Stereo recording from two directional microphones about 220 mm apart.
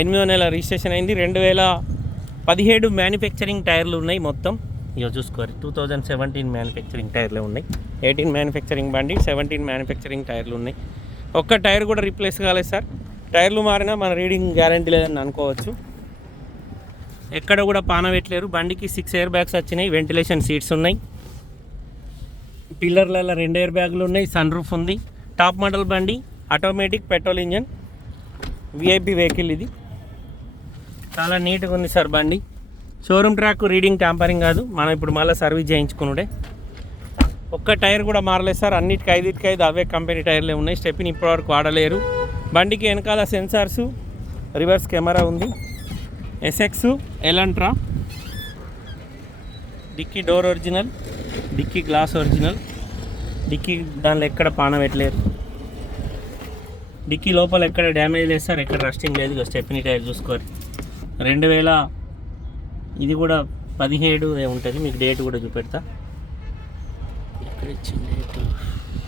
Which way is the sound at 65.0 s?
20° left (ahead or behind).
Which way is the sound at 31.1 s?
10° right (ahead or behind).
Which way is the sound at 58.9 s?
5° left (ahead or behind).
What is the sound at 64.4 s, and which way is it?
Speech, centre (ahead or behind).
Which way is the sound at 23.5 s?
Centre (ahead or behind).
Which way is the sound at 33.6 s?
10° right (ahead or behind).